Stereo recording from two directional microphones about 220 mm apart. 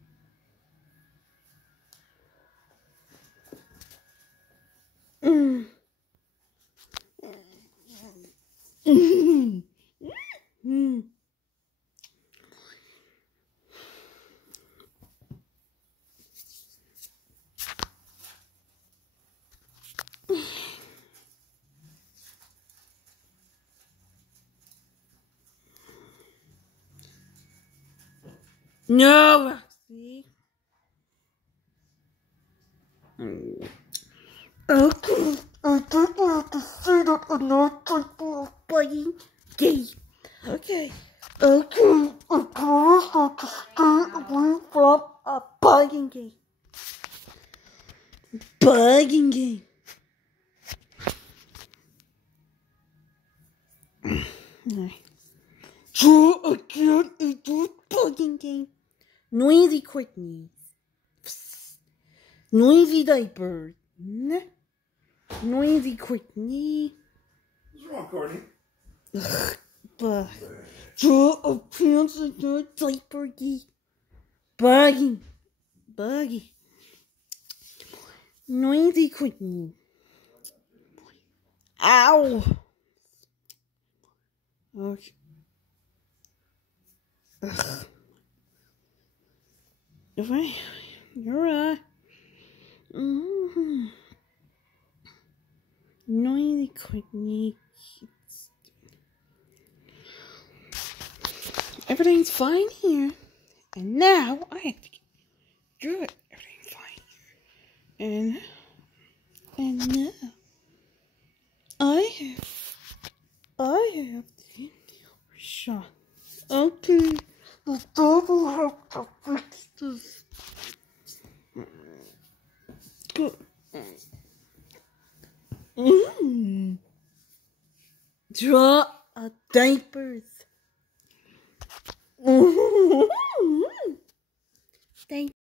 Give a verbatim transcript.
No, Roxy. I think I think I have to say that another buddy day. Okay. Okay, I promise not to stay away from a bugging game. Bugging game. Try again a good bugging game. Noisy Courtney. Noisy diaper. Noisy Courtney. What's wrong, Courtney? Ugh, but draw a pants in your diaper. Bugging. Buggy. Noisy Courtney. Ow. Okay. Ugh. Right. You're right. Mm-hmm. Noisy Courtney. Everything's fine here. And now I have to do it. Everything's fine here. And and now I have I have the shot. Okay. The devil has to fix this. Good. Mm. Draw a diapers. Diapers.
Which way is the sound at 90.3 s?
30° left (ahead or behind).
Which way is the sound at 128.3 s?
30° left (ahead or behind).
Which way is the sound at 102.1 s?
25° left (ahead or behind).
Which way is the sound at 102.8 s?
15° left (ahead or behind).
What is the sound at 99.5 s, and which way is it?
Chewing, 25° left (ahead or behind).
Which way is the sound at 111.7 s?
15° left (ahead or behind).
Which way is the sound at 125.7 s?
45° left (ahead or behind).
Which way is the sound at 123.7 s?
45° left (ahead or behind).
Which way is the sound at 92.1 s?
30° left (ahead or behind).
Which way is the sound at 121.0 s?
35° left (ahead or behind).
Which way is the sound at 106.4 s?
10° left (ahead or behind).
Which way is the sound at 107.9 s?
15° left (ahead or behind).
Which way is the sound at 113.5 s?
20° left (ahead or behind).